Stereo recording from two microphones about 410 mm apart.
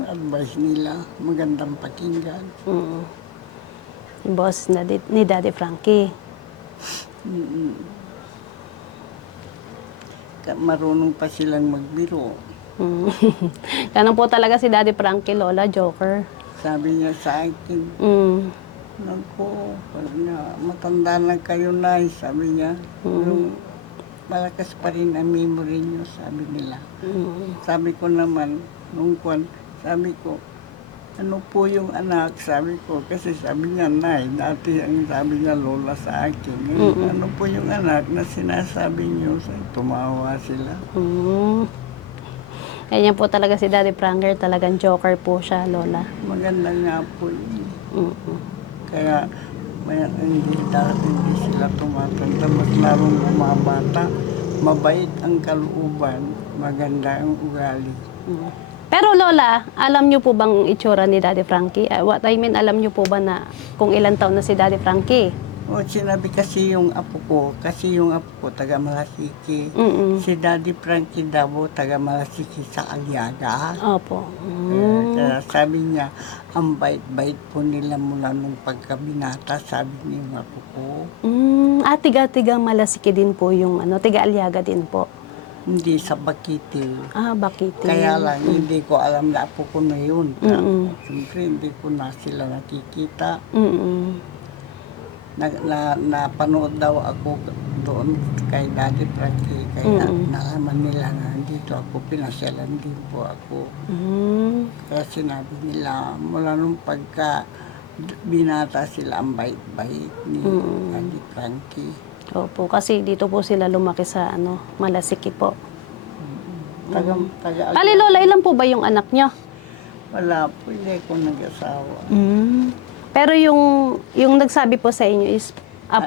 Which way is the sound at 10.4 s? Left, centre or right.
Right.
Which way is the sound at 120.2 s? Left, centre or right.
Right.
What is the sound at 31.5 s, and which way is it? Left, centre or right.
Speech, right.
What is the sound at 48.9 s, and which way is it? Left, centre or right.
Speech, right.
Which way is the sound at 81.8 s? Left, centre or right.
Left.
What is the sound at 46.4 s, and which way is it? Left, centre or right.
Speech, right.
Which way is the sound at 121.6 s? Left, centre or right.
Right.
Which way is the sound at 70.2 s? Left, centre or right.
Right.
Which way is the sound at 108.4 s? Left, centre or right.
Right.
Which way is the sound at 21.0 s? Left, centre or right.
Right.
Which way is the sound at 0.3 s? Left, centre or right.
Right.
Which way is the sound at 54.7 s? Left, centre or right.
Right.